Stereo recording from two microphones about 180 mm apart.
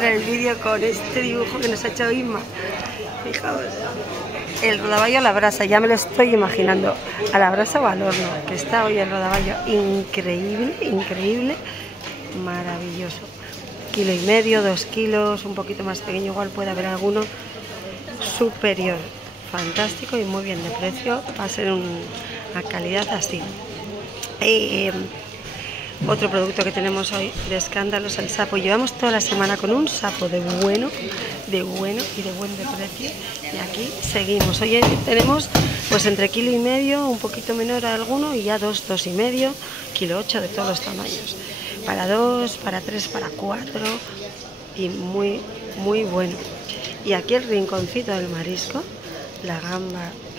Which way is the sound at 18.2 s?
5° left (ahead or behind).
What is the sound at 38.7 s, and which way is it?
Speech, 20° left (ahead or behind).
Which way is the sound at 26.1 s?
5° left (ahead or behind).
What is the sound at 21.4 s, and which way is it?
Speech, 10° left (ahead or behind).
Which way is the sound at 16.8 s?
5° right (ahead or behind).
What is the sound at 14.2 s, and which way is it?
Speech, 5° left (ahead or behind).